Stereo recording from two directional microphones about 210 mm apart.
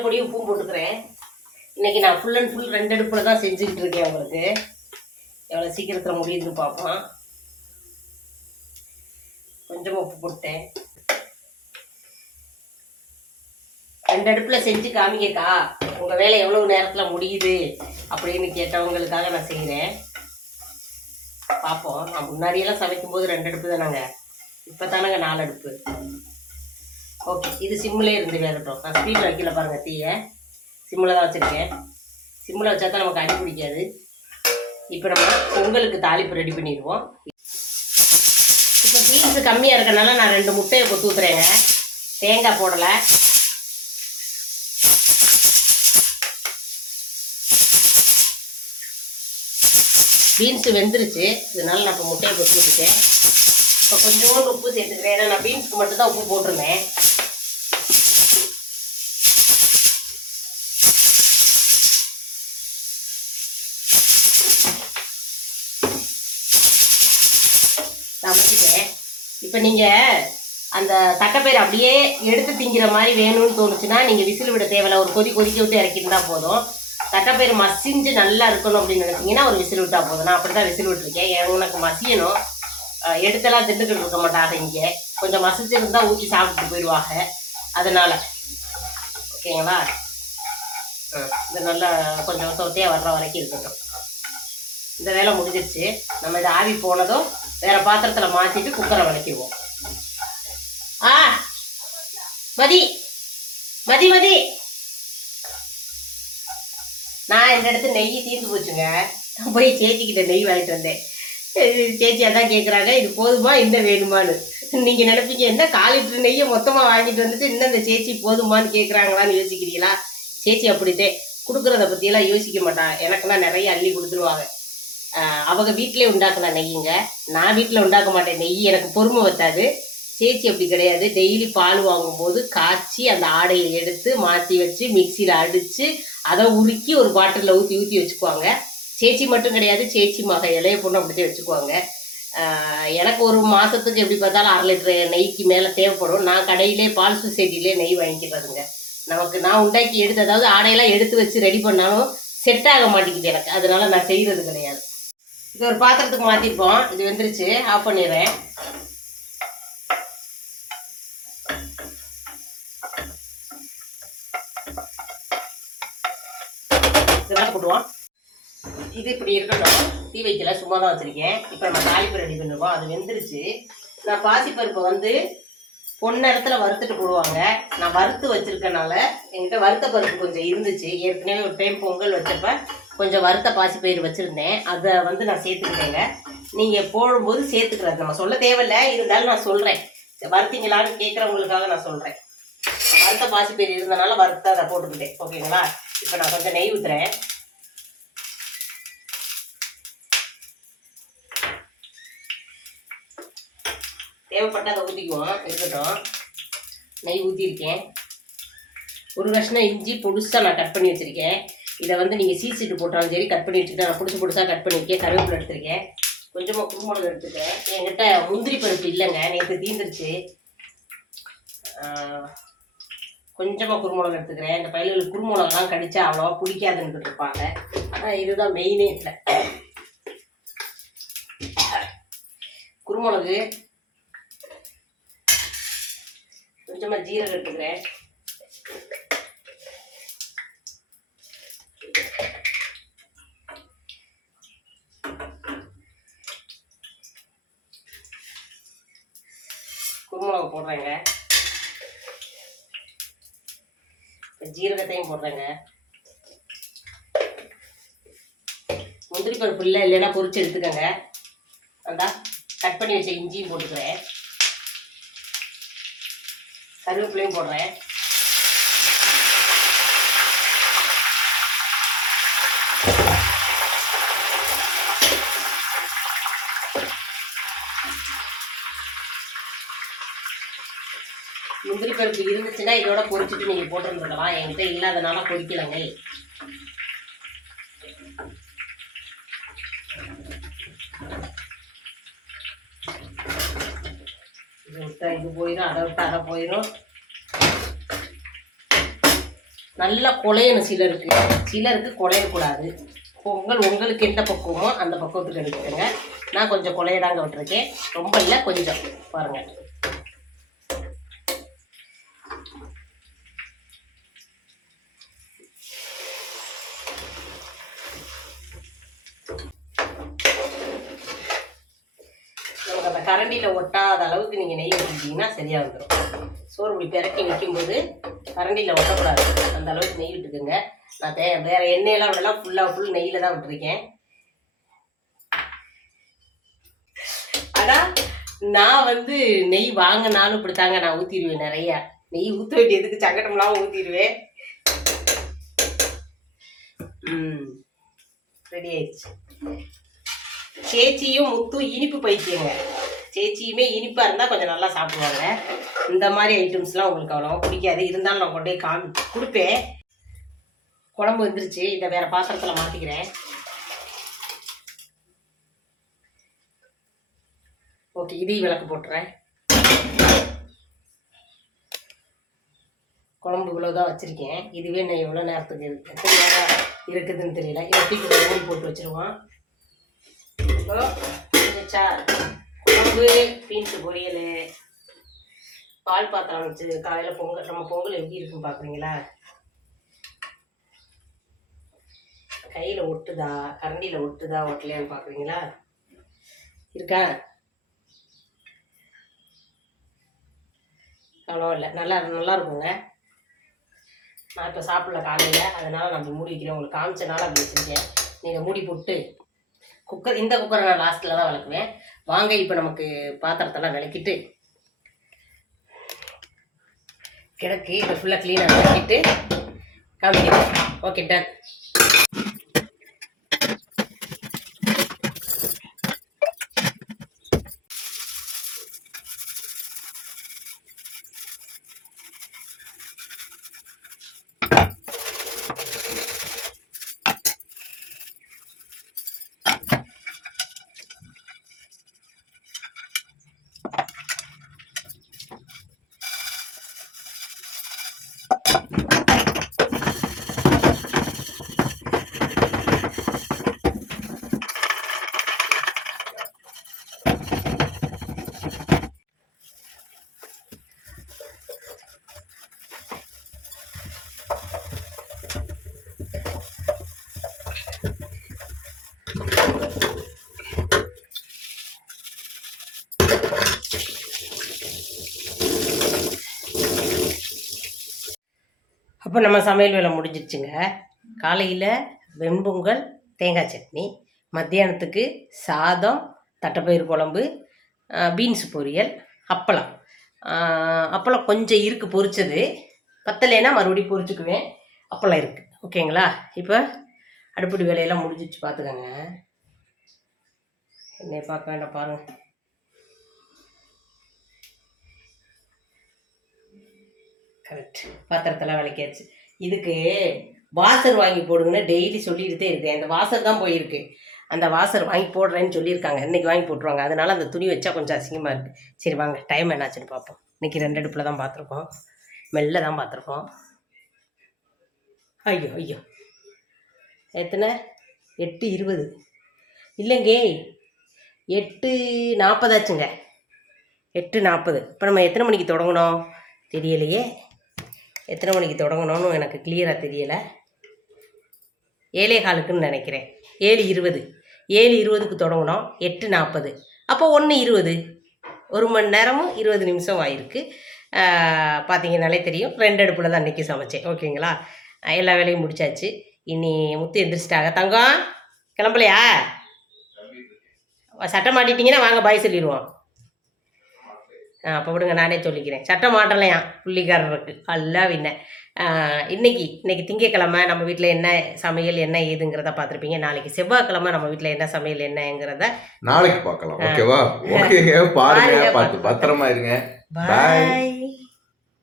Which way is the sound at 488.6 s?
5° left (ahead or behind).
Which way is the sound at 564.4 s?
5° right (ahead or behind).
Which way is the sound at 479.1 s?
Centre (ahead or behind).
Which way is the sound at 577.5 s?
10° left (ahead or behind).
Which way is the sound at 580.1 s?
10° left (ahead or behind).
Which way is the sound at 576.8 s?
5° left (ahead or behind).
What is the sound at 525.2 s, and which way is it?
A woman's voice, 30° left (ahead or behind).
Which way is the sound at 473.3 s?
Centre (ahead or behind).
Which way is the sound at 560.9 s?
5° right (ahead or behind).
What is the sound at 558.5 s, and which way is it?
Speech, centre (ahead or behind).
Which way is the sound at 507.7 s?
35° right (ahead or behind).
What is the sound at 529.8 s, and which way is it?
Speech, 20° left (ahead or behind).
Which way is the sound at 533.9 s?
10° right (ahead or behind).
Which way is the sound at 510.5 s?
30° right (ahead or behind).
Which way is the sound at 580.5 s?
5° right (ahead or behind).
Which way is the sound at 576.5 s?
10° right (ahead or behind).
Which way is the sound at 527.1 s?
25° left (ahead or behind).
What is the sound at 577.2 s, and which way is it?
Speech, 10° right (ahead or behind).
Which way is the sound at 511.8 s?
30° right (ahead or behind).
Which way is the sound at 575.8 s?
15° left (ahead or behind).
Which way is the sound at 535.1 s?
Centre (ahead or behind).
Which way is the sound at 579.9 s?
5° right (ahead or behind).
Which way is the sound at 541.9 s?
Centre (ahead or behind).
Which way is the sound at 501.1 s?
25° right (ahead or behind).